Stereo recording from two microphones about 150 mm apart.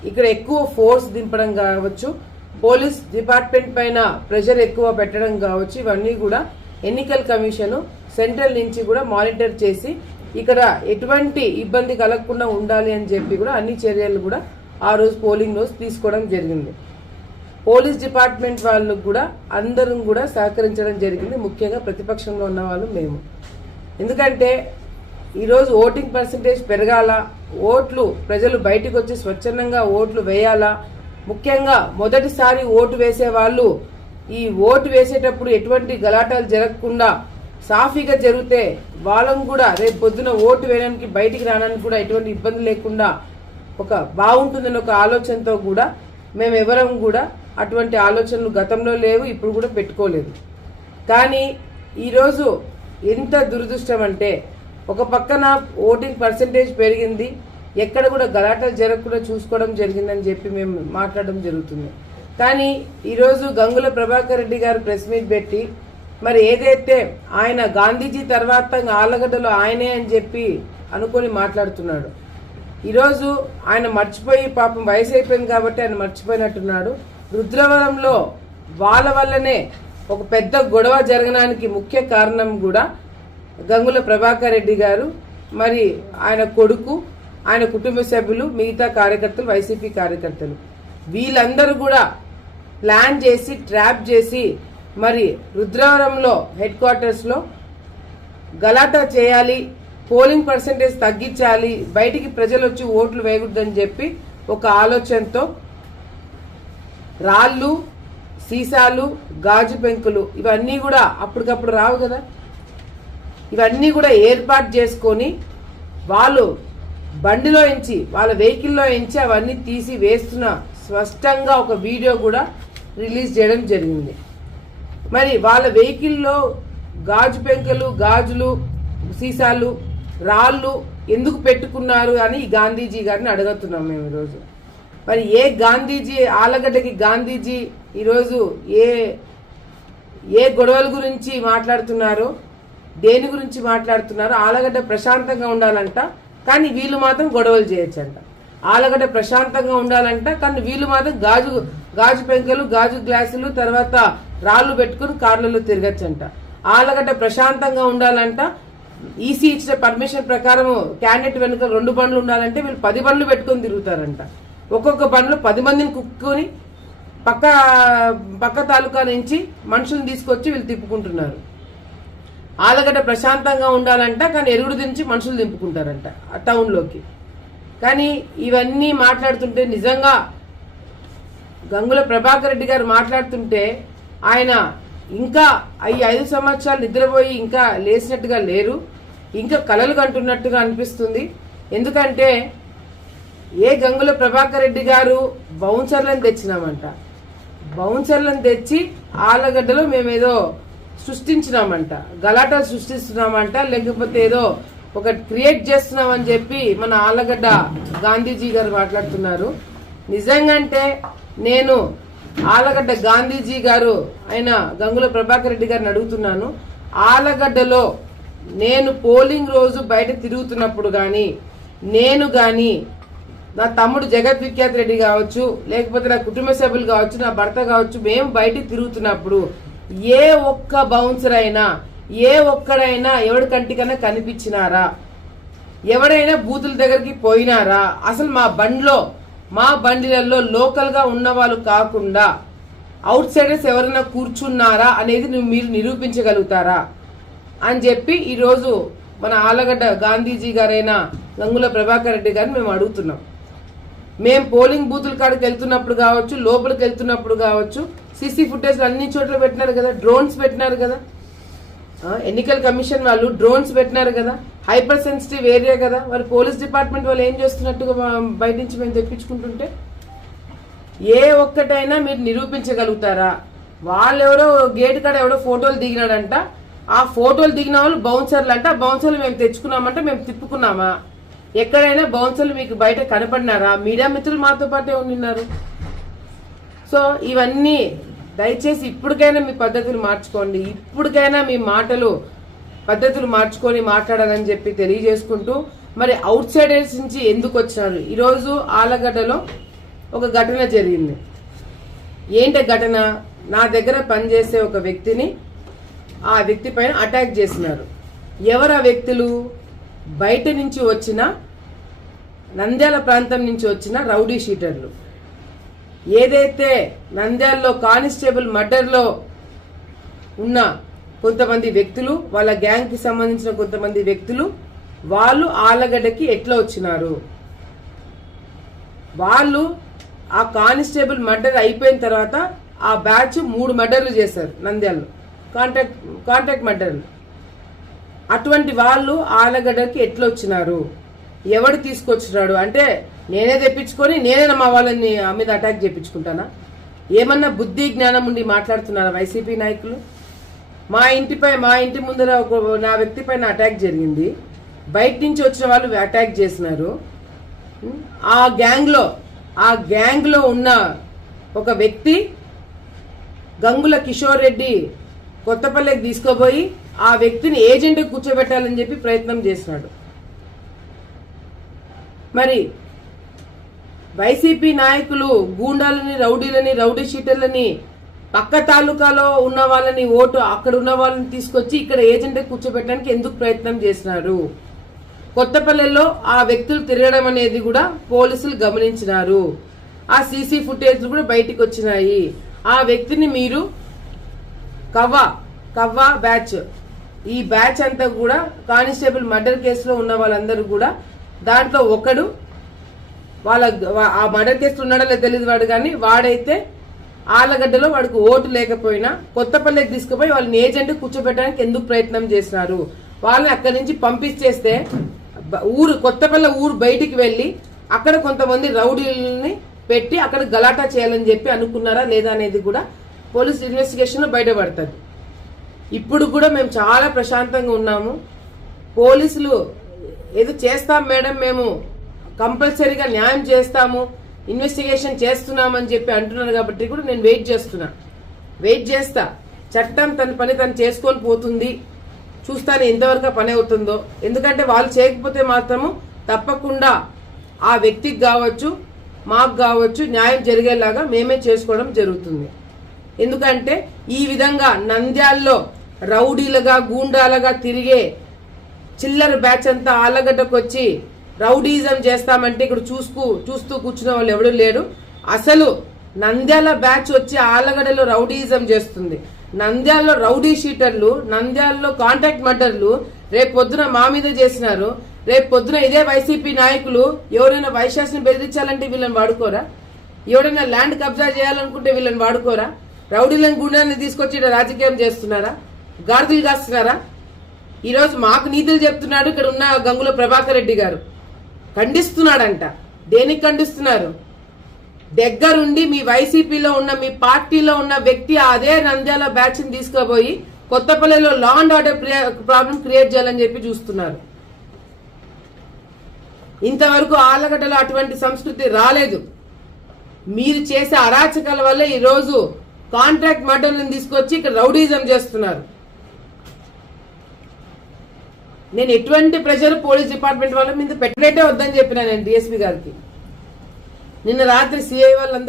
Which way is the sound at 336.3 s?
35° left (ahead or behind).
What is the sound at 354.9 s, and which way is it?
Speech, 40° left (ahead or behind).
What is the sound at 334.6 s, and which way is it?
Speech, 40° left (ahead or behind).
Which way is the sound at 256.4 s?
20° left (ahead or behind).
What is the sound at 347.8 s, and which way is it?
Speech, 45° left (ahead or behind).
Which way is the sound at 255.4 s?
35° left (ahead or behind).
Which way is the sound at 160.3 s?
40° left (ahead or behind).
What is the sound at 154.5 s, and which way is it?
A woman's voice, 30° left (ahead or behind).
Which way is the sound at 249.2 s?
40° left (ahead or behind).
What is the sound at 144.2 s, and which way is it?
A woman's voice, 35° left (ahead or behind).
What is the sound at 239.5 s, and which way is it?
A man's voice, 40° left (ahead or behind).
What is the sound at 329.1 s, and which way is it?
A woman's voice, 30° left (ahead or behind).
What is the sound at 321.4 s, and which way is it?
Speech, 45° left (ahead or behind).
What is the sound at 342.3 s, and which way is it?
Speech, 40° left (ahead or behind).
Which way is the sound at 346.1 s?
25° left (ahead or behind).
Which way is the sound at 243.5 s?
40° left (ahead or behind).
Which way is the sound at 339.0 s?
30° left (ahead or behind).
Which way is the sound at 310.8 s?
35° left (ahead or behind).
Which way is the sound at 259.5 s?
25° left (ahead or behind).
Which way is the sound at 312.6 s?
35° left (ahead or behind).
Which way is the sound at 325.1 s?
40° left (ahead or behind).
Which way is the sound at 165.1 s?
35° left (ahead or behind).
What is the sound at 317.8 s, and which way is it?
Speech, 40° left (ahead or behind).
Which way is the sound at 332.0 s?
40° left (ahead or behind).